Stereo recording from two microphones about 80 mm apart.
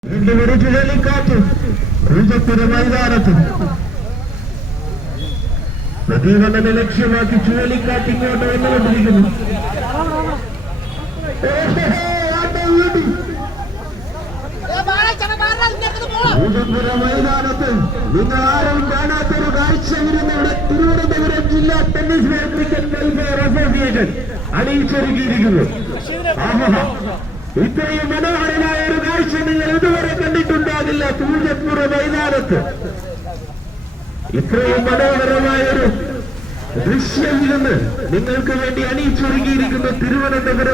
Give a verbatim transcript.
Individuo delicato, Rujapura Maidarato. Even an election of actually cutting out another beginning. Rujapura Maidarato, Vinara Dana to guide seven in the Turura Jilla Tennis Cricket Welfare Association. And each of the Aha. If they are a guide in the other candidate, Rujapura Maidarato. ഇത്രയും മനോഹരമായൊരു ദൃശ്യം നിന്ന് നിങ്ങൾക്ക് വേണ്ടി അണിയിച്ചൊരുക്കിയിരിക്കുന്ന തിരുവനന്തപുരം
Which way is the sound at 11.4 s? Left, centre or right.
Right.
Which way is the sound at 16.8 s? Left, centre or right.
Right.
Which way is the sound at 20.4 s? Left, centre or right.
Right.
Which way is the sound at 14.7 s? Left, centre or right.
Left.